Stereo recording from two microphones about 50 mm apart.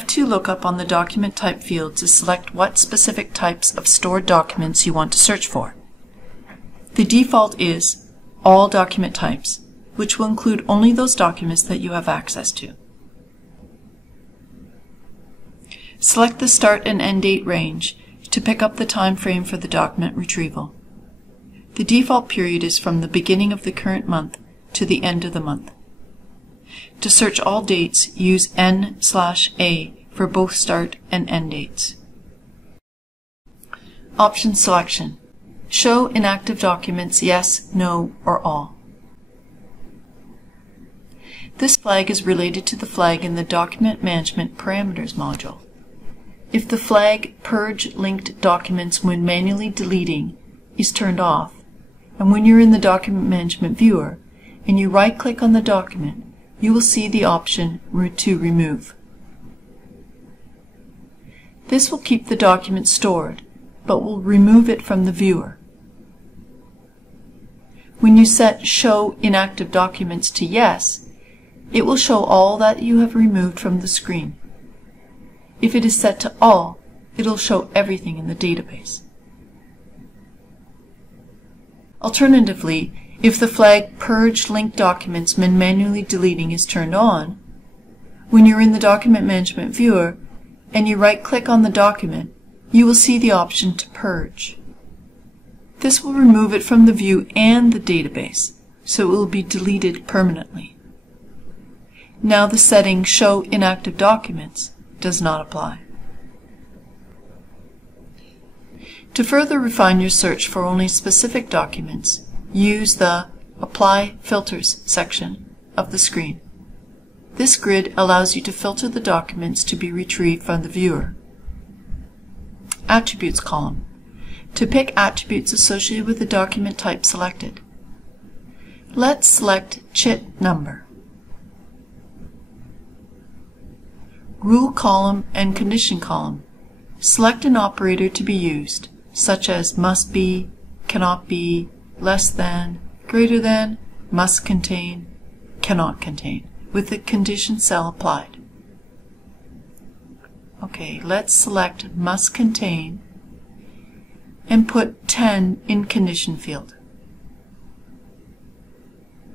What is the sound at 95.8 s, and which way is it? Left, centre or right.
Speech, centre.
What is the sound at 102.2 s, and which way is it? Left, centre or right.
Speech, centre.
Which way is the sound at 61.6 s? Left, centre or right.
Centre.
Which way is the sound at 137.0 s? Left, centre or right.
Centre.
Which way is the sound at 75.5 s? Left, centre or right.
Centre.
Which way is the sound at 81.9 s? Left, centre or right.
Right.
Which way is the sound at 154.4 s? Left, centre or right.
Centre.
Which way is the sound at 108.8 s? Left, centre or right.
Centre.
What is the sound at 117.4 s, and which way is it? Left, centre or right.
A woman's voice, centre.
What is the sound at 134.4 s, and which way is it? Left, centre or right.
A woman's voice, centre.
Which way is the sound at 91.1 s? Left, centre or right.
Right.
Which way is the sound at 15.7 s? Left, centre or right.
Centre.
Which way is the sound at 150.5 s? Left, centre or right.
Centre.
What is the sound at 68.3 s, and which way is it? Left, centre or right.
A woman's voice, centre.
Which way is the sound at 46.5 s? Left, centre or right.
Centre.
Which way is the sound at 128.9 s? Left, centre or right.
Centre.